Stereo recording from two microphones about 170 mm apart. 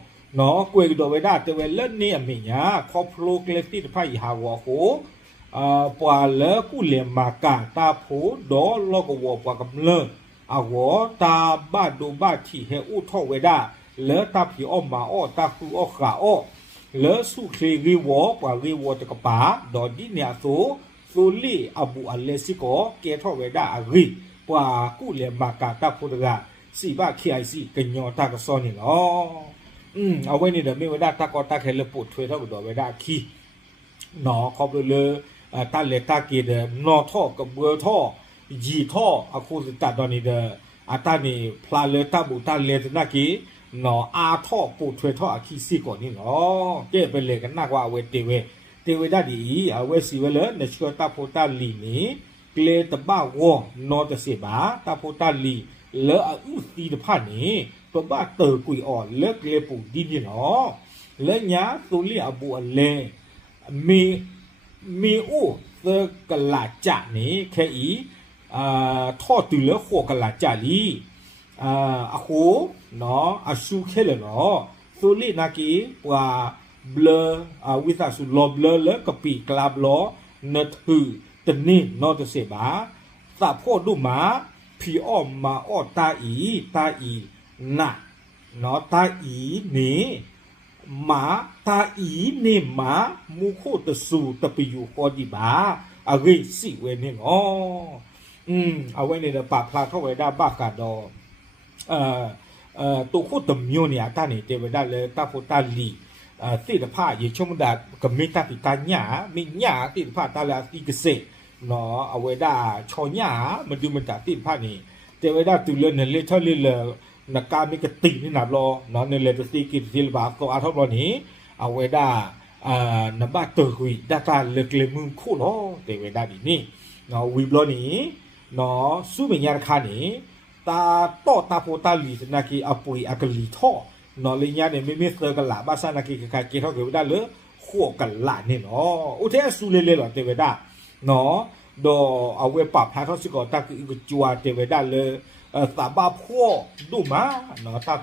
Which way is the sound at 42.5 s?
15° right (ahead or behind).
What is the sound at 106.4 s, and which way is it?
Speech, 15° right (ahead or behind).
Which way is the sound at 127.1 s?
15° right (ahead or behind).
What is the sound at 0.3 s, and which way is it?
Speech, 15° right (ahead or behind).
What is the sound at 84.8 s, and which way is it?
Speech, 15° right (ahead or behind).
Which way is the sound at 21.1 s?
15° right (ahead or behind).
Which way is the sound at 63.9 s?
15° right (ahead or behind).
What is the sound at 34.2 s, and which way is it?
Speech, 15° right (ahead or behind).